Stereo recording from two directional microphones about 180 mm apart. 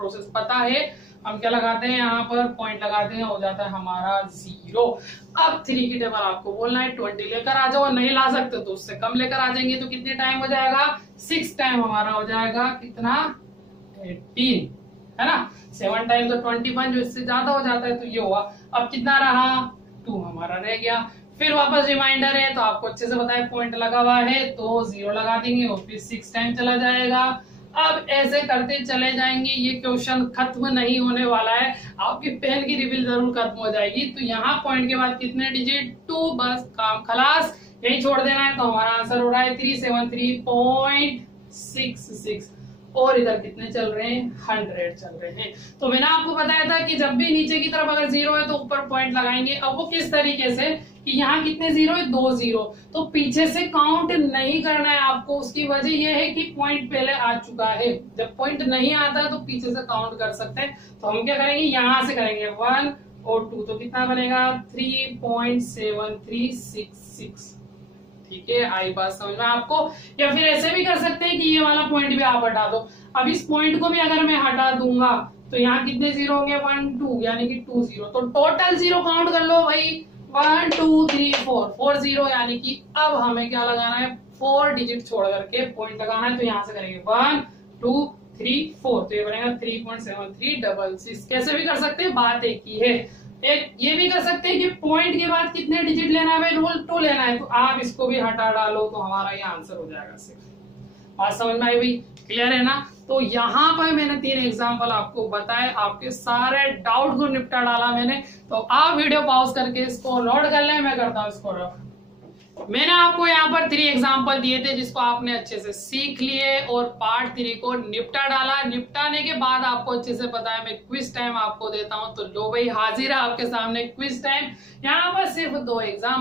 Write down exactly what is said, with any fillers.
Process पता है, हम क्या लगाते हैं यहाँ पर पॉइंट लगाते हैं, हो जाता है हमारा जीरो। अब थ्री की टेबल आपको बोलना है ट्वेंटी लेकर आ जाओ, नहीं ला सकते तो उससे कम लेकर आ जाएंगे तो कितने टाइम हो जाएगा, सिक्स टाइम हमारा हो जाएगा कितना, एटीन, है ना। सेवन टाइम तो ट्वेंटी वन, जो इससे ज्यादा हो जाता है तो ये हुआ। अब कितना रहा, टू हमारा रह गया। फिर वापस रिमाइंडर है तो आपको अच्छे से पता है पॉइंट लगा हुआ है तो जीरो लगा देंगे और फिर सिक्स टाइम चला जाएगा। अब ऐसे करते चले जाएंगे, ये क्वेश्चन खत्म नहीं होने वाला है, आपकी पेन की रिविल जरूर खत्म हो जाएगी। तो यहाँ पॉइंट के बाद कितने डिजिट, टू, बस काम खलास, यही छोड़ देना है। तो हमारा आंसर हो रहा है three seven three point six six और इधर कितने चल रहे हैं, हंड्रेड चल रहे हैं। तो मैंने आपको बताया था कि जब भी नीचे की तरफ अगर जीरो है तो ऊपर पॉइंट लगाएंगे। अब वो किस तरीके से कि यहाँ कितने जीरो है, दो जीरो, तो पीछे से काउंट नहीं करना है आपको। उसकी वजह यह है कि पॉइंट पहले आ चुका है, जब पॉइंट नहीं आता तो पीछे से काउंट कर सकते हैं। तो हम क्या करेंगे, यहाँ से करेंगे वन और टू, तो कितना बनेगा three point seven three six six. ठीक है, आई बात समझ में आपको। या फिर ऐसे भी कर सकते हैं कि ये वाला पॉइंट भी आप हटा दो। अब इस पॉइंट को भी अगर मैं हटा दूंगा तो यहाँ कितने जीरो होंगे, वन टू, यानी कि टू जीरो। तो टोटल जीरो काउंट कर लो भाई, one two three four, four zero, यानी कि अब हमें क्या लगाना है, फोर डिजिट छोड़ करके पॉइंट लगाना है। तो यहाँ से करेंगे वन टू थ्री फोर, तो ये बनेगा three point seven three double six. कैसे भी कर सकते हैं, बात एक ही है। एक ये भी कर सकते हैं कि पॉइंट के बाद कितने डिजिट लेना है भाई, रूल टू लेना है, तो आप इसको भी हटा डालो तो हमारा ये आंसर हो जाएगा सिक्स। बात समझ में आई भाई, क्लियर है ना। तो यहाँ पर मैंने तीन एग्जांपल आपको बताए, आपके सारे डाउट को निपटा डाला मैंने। तो आप वीडियो पॉज करके इसको नोट कर लें, मैं करता हूँ इसको रफ। मैंने आपको यहाँ पर थ्री एग्जांपल दिए थे जिसको आपने अच्छे से सीख लिए और पार्ट थ्री को निपटा डाला। निपटाने के बाद आपको अच्छे से पता है मैं क्विज टाइम आपको देता हूँ। तो लो भाई, हाजिर है आपके सामने क्विज टाइम। यहाँ पर सिर्फ दो एग्जाम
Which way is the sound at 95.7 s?
10° left (ahead or behind).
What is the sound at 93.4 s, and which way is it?
Speech, 15° left (ahead or behind).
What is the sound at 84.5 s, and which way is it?
Speech, 15° left (ahead or behind).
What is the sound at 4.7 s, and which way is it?
A woman's voice, 10° left (ahead or behind).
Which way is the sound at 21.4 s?
10° left (ahead or behind).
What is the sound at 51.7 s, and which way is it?
A woman's voice, 15° left (ahead or behind).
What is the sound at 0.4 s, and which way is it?
A woman's voice, 10° left (ahead or behind).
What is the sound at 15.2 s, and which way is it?
A woman's voice, centre (ahead or behind).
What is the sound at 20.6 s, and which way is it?
A woman's voice, 10° left (ahead or behind).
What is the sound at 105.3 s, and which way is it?
A woman's voice, 10° right (ahead or behind).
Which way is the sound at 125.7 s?
10° left (ahead or behind).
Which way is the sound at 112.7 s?
Centre (ahead or behind).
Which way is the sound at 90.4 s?
15° left (ahead or behind).